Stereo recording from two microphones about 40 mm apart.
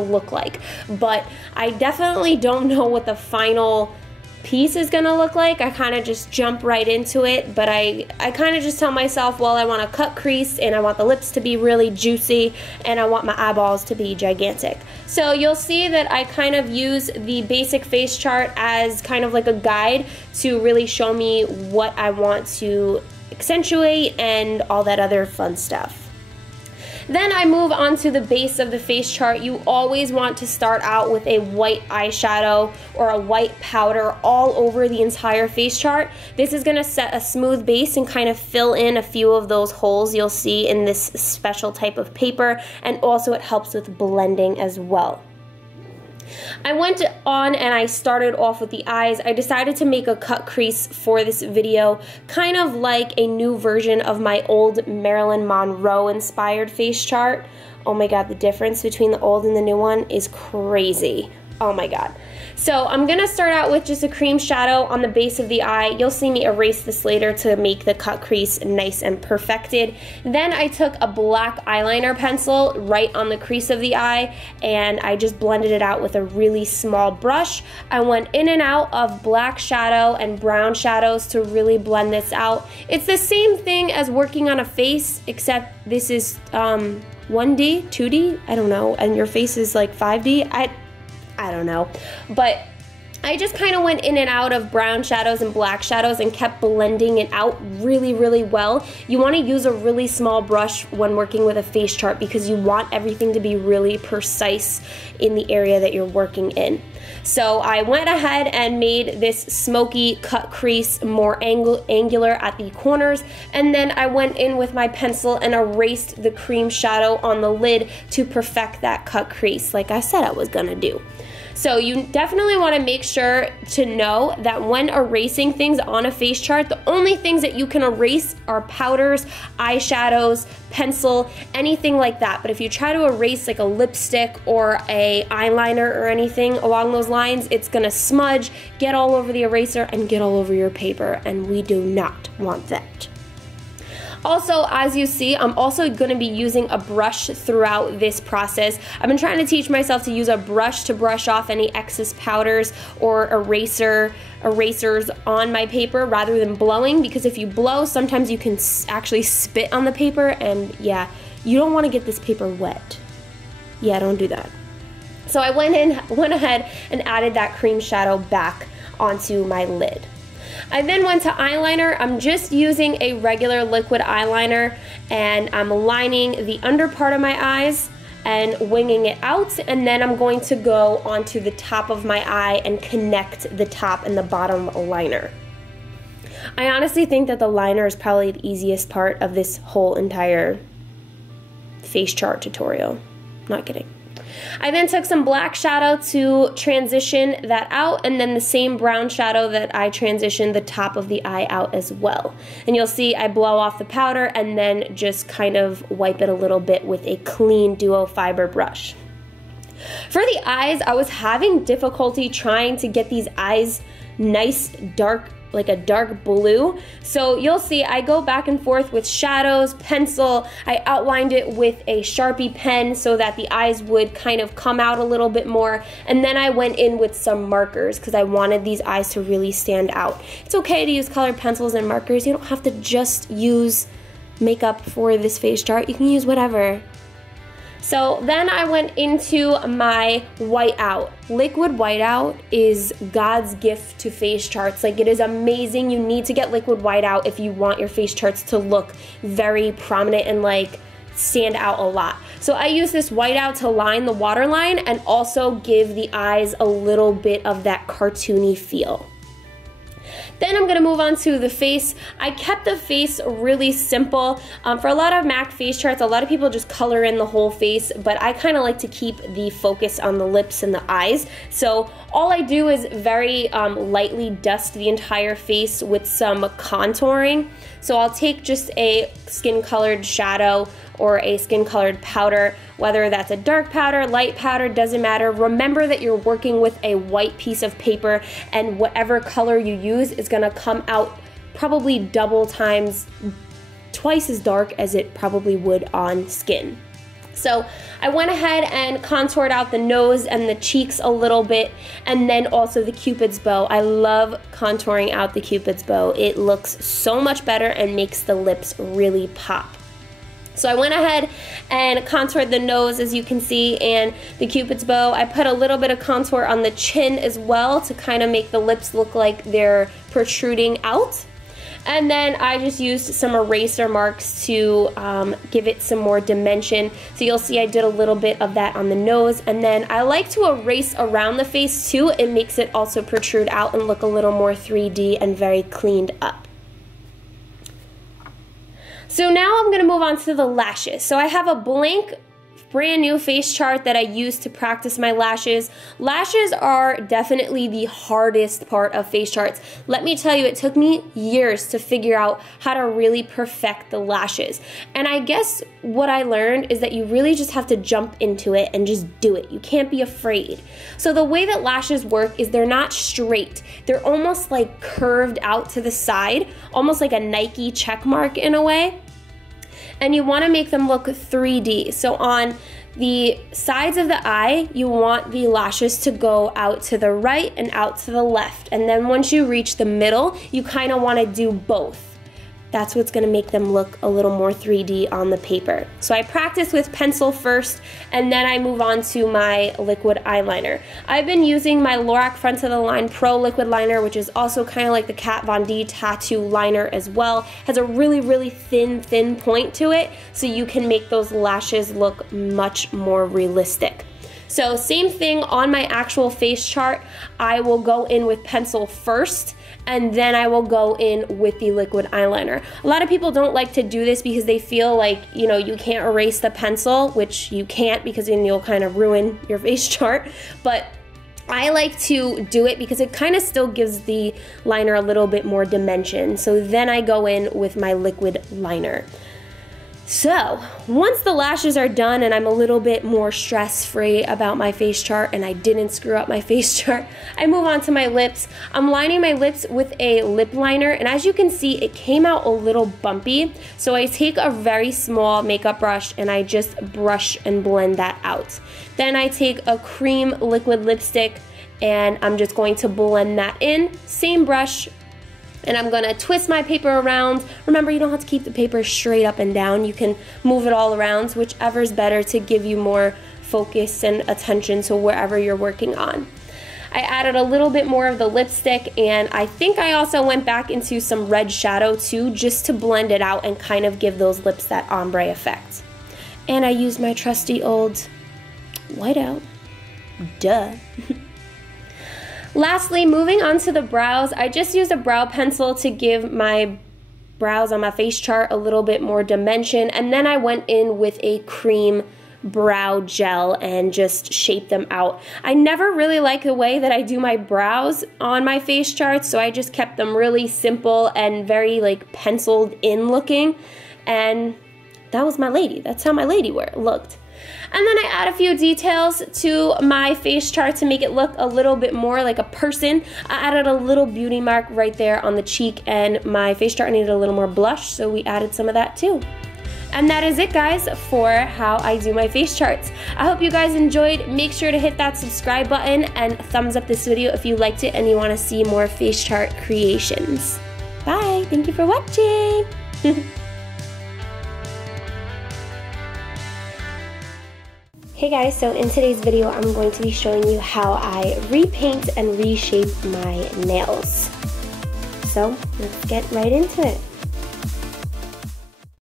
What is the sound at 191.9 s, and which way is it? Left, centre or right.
A woman's voice, centre.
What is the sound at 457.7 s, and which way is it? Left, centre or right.
A woman's voice, centre.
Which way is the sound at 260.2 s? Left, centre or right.
Centre.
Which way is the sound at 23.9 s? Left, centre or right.
Centre.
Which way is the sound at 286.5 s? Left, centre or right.
Centre.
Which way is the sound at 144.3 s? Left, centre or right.
Centre.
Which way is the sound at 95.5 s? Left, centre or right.
Centre.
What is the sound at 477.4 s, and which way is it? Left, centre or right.
A woman's voice, centre.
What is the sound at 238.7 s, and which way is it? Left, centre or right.
A woman's voice, centre.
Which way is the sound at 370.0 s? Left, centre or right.
Centre.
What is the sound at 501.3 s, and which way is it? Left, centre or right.
A woman's voice, centre.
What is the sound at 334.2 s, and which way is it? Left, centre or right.
A woman's voice, centre.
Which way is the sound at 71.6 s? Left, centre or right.
Centre.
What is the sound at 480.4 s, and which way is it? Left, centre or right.
A woman's voice, centre.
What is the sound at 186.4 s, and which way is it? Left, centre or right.
A woman's voice, centre.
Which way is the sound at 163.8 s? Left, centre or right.
Centre.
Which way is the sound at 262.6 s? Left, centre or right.
Centre.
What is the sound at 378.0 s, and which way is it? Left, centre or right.
A woman's voice, centre.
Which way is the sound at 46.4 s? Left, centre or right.
Centre.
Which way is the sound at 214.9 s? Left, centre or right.
Centre.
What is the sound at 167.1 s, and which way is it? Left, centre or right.
A woman's voice, centre.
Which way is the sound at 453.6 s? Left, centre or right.
Centre.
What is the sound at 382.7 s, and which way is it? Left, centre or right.
A woman's voice, centre.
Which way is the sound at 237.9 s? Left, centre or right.
Centre.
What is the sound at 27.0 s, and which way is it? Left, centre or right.
A woman's voice, centre.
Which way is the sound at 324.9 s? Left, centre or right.
Centre.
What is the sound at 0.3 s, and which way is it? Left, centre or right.
Speech, centre.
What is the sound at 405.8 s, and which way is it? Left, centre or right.
A woman's voice, centre.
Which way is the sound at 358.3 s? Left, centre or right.
Centre.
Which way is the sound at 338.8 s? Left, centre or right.
Centre.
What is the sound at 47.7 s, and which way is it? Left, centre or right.
A woman's voice, centre.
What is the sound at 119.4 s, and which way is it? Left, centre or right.
A woman's voice, centre.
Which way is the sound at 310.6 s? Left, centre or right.
Centre.